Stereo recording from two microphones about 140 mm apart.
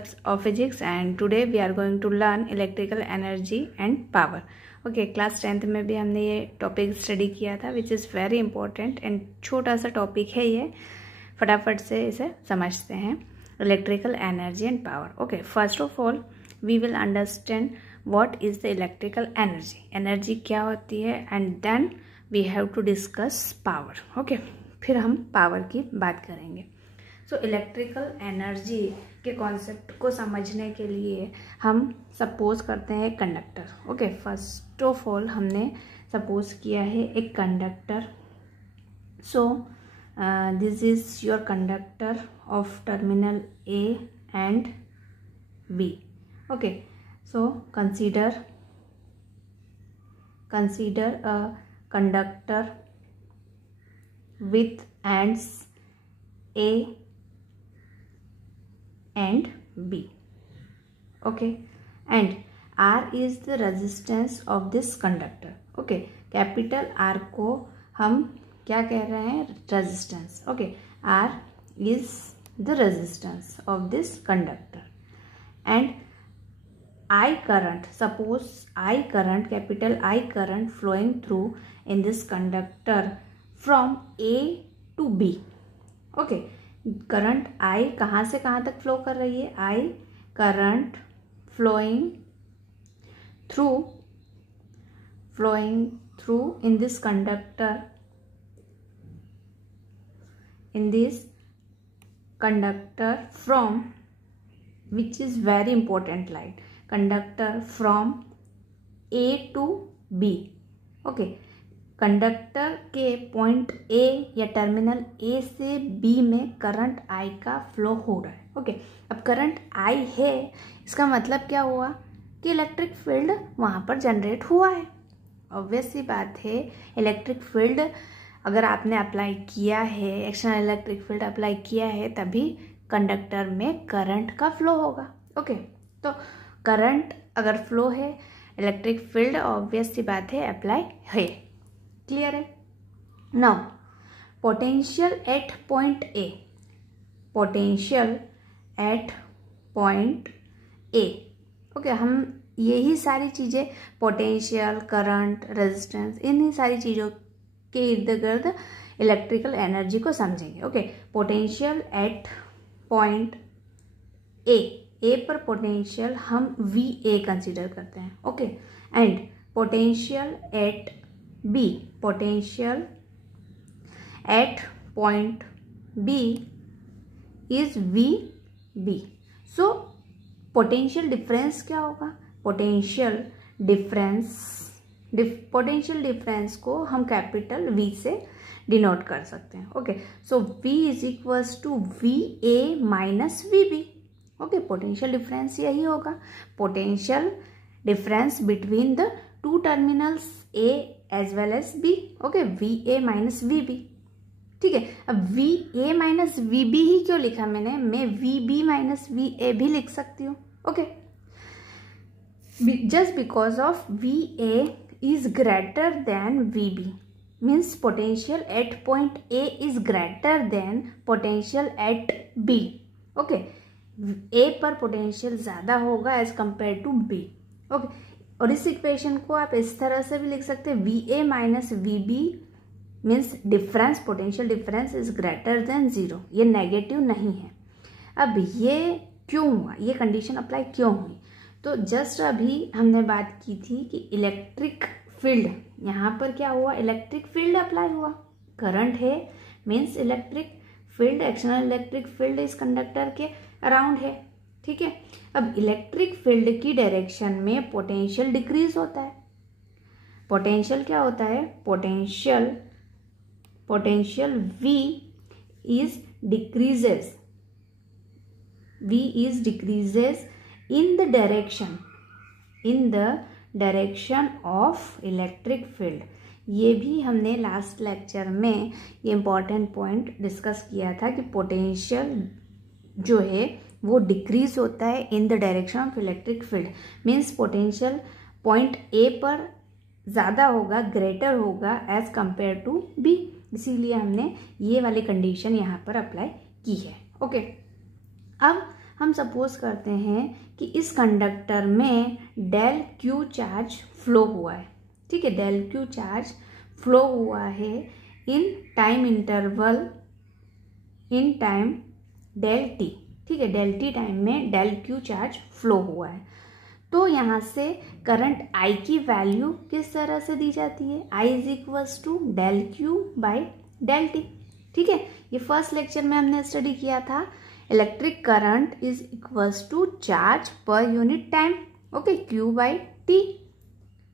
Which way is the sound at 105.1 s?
35° right (ahead or behind).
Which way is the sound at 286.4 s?
35° right (ahead or behind).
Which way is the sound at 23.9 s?
10° right (ahead or behind).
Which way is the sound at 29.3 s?
20° right (ahead or behind).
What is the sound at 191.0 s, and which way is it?
A woman's voice, 25° right (ahead or behind).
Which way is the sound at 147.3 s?
30° right (ahead or behind).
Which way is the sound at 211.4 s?
30° right (ahead or behind).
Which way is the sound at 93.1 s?
40° right (ahead or behind).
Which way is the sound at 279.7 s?
40° right (ahead or behind).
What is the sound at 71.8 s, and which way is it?
A woman's voice, 45° right (ahead or behind).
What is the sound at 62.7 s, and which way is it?
A woman's voice, 35° right (ahead or behind).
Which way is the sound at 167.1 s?
30° right (ahead or behind).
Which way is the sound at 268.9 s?
40° right (ahead or behind).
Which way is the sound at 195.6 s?
25° right (ahead or behind).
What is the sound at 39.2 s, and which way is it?
A woman's voice, 50° right (ahead or behind).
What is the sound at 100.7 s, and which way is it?
A woman's voice, 35° right (ahead or behind).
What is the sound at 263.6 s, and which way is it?
Speech, 45° right (ahead or behind).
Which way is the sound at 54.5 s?
40° right (ahead or behind).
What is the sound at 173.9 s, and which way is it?
Speech, 25° right (ahead or behind).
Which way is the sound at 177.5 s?
25° right (ahead or behind).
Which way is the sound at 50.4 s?
40° right (ahead or behind).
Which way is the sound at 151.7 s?
30° right (ahead or behind).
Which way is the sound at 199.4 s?
40° right (ahead or behind).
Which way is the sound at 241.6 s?
35° right (ahead or behind).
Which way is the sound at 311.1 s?
35° right (ahead or behind).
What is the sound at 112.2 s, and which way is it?
A woman's voice, 35° right (ahead or behind).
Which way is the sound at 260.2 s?
35° right (ahead or behind).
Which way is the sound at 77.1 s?
35° right (ahead or behind).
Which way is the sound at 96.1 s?
35° right (ahead or behind).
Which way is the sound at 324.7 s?
40° right (ahead or behind).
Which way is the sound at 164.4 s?
30° right (ahead or behind).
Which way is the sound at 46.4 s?
40° right (ahead or behind).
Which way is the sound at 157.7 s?
30° right (ahead or behind).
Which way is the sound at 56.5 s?
35° right (ahead or behind).